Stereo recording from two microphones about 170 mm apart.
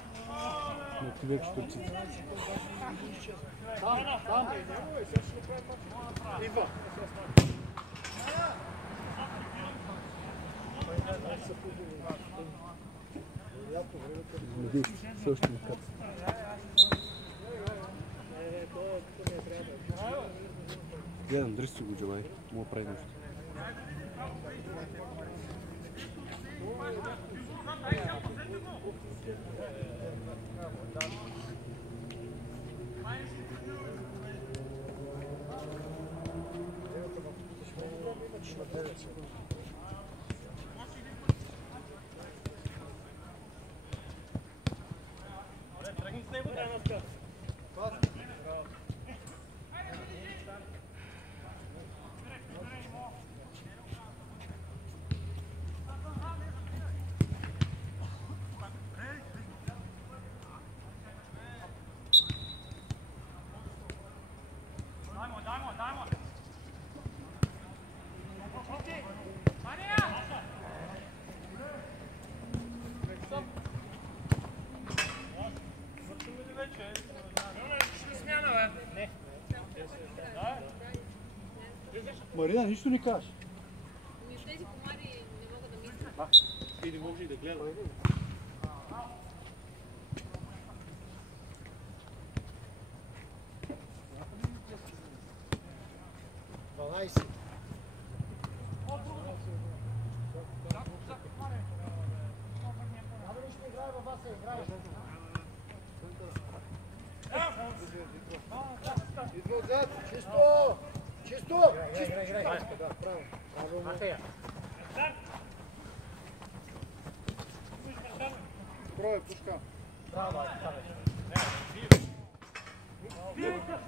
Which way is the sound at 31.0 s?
15° right (ahead or behind).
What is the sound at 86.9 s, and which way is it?
Speech, 55° right (ahead or behind).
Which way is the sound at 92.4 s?
5° left (ahead or behind).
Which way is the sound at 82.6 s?
35° left (ahead or behind).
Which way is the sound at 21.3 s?
40° right (ahead or behind).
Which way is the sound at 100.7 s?
15° right (ahead or behind).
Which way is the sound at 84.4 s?
55° right (ahead or behind).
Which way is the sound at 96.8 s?
45° right (ahead or behind).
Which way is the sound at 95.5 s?
10° right (ahead or behind).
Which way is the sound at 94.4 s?
10° left (ahead or behind).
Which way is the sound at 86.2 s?
10° right (ahead or behind).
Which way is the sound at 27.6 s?
15° left (ahead or behind).